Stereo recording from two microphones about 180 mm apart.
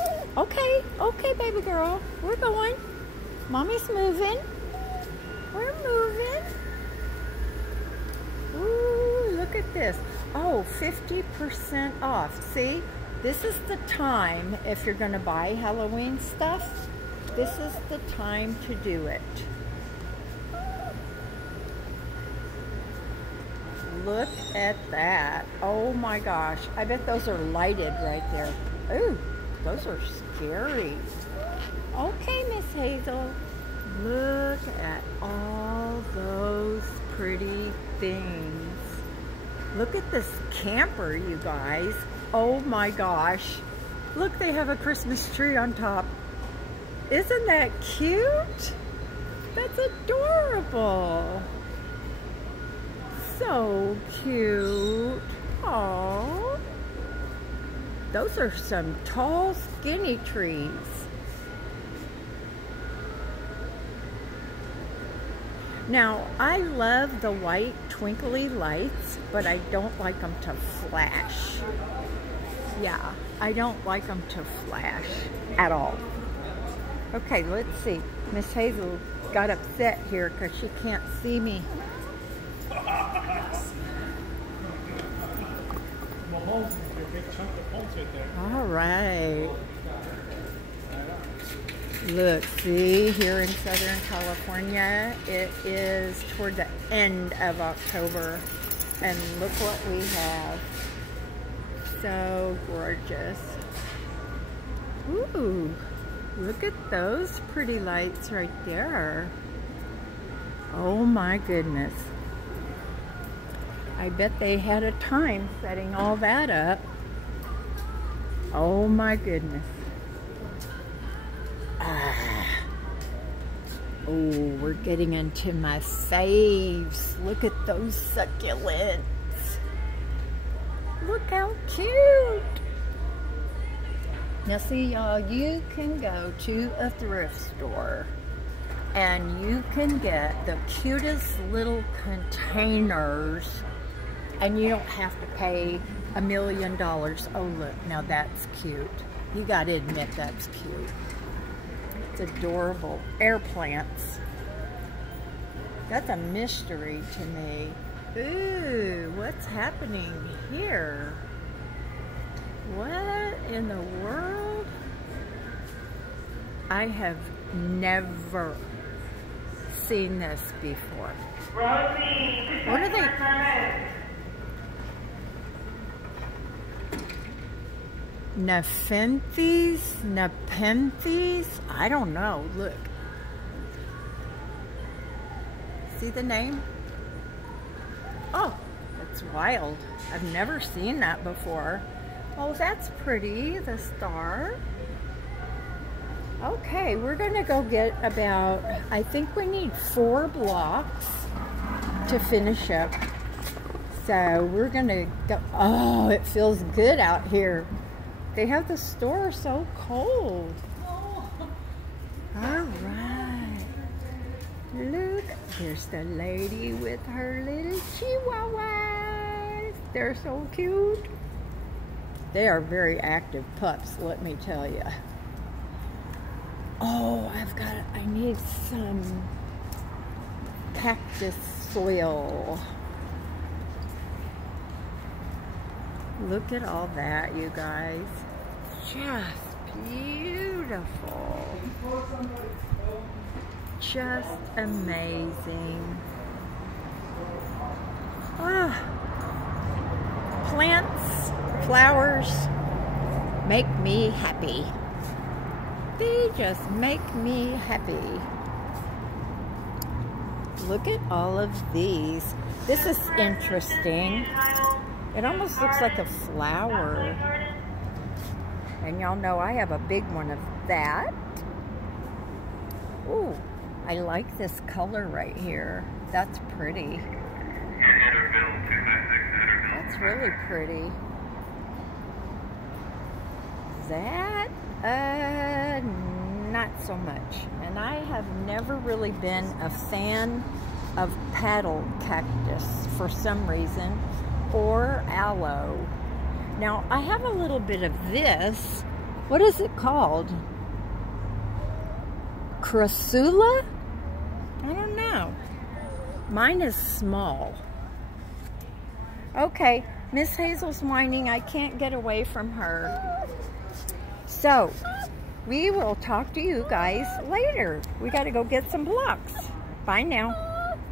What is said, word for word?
Okay, okay, baby girl. We're going. Mommy's moving. We're moving. Ooh, look at this. Oh, fifty percent off. See, this is the time if you're going to buy Halloween stuff. This is the time to do it. Look at that. Oh my gosh. I bet those are lighted right there. Ooh, those are scary. Okay, Miss Hazel. Look at all those pretty things. Look at this camper, you guys. Oh my gosh. Look, they have a Christmas tree on top. Isn't that cute? That's adorable. So cute. Aww. Those are some tall, skinny trees. Now, I love the white twinkly lights, but I don't like them to flash. Yeah, I don't like them to flash at all. Okay, let's see. Miss Hazel got upset here because she can't see me. All right. Look, see, here in Southern California, it is toward the end of October, and look what we have. So gorgeous. Ooh, look at those pretty lights right there. Oh my goodness. I bet they had a time setting all that up. Oh my goodness. Ah. Oh, we're getting into my faves. Look at those succulents. Look how cute. Now see, y'all, you can go to a thrift store and you can get the cutest little containers and you don't have to pay a million dollars. Oh look, now that's cute. You gotta admit that's cute. It's adorable. Air plants. That's a mystery to me. Ooh, what's happening here? What in the world? I have never seen this before. Rosie, what are they? Nepenthes? Nepenthes? I don't know. Look. See the name? Oh, it's wild. I've never seen that before. Oh, that's pretty, the star. Okay, we're gonna go get about, I think we need four blocks to finish up. So we're gonna go, oh, it feels good out here. They have the store so cold. All right. Look, there's the lady with her little chihuahuas. They're so cute. They are very active pups, let me tell you. Oh, I've got, I need some cactus soil. Look at all that, you guys. Just beautiful. Just amazing. Ah. Plants, flowers make me happy. They just make me happy. Look at all of these. This is interesting. It almost looks like a flower. And y'all know I have a big one of that. Ooh, I like this color right here. That's pretty. That's really pretty. That, uh, not so much. And I have never really been a fan of paddle cactus for some reason, or aloe. Now, I have a little bit of this. What is it called? Crassula? I don't know. Mine is small. Okay, Miss Hazel's whining. I can't get away from her. So, we will talk to you guys later. We got to go get some blocks. Bye now.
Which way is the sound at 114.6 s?
30° left (ahead or behind).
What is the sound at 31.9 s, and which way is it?
Speech, 30° left (ahead or behind).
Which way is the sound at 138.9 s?
20° left (ahead or behind).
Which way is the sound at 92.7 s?
25° left (ahead or behind).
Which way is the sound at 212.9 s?
20° left (ahead or behind).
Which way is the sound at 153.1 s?
10° left (ahead or behind).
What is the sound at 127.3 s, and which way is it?
Speech, 25° left (ahead or behind).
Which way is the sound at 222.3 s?
25° left (ahead or behind).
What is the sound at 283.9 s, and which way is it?
Speech, 15° left (ahead or behind).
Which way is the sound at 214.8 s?
10° left (ahead or behind).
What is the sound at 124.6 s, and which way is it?
Speech, 30° left (ahead or behind).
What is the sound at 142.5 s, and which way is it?
Speech, 20° left (ahead or behind).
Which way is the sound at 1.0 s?
35° left (ahead or behind).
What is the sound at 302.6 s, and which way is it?
Speech, 25° left (ahead or behind).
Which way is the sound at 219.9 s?
5° left (ahead or behind).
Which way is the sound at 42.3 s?
25° left (ahead or behind).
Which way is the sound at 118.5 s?
15° left (ahead or behind).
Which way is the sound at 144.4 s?
25° left (ahead or behind).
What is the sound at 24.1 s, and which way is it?
Speech, 15° left (ahead or behind).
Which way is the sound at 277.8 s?
45° right (ahead or behind).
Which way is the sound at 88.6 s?
25° left (ahead or behind).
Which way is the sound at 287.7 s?
20° left (ahead or behind).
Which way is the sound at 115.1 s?
10° left (ahead or behind).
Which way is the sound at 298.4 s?
35° left (ahead or behind).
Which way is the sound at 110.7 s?
20° left (ahead or behind).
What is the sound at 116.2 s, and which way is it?
Speech, 25° left (ahead or behind).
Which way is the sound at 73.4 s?
20° left (ahead or behind).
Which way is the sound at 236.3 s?
20° left (ahead or behind).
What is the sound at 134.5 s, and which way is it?
Speech, 30° left (ahead or behind).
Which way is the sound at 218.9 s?
10° left (ahead or behind).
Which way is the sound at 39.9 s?
15° left (ahead or behind).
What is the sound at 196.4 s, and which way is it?
Speech, 10° left (ahead or behind).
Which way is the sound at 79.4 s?
15° left (ahead or behind).